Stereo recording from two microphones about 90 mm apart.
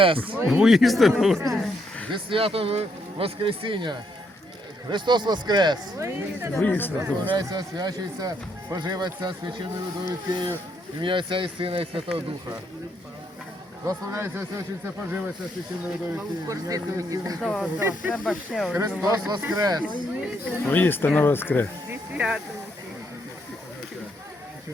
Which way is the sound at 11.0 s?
65° right (ahead or behind).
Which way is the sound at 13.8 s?
30° right (ahead or behind).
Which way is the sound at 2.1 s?
85° right.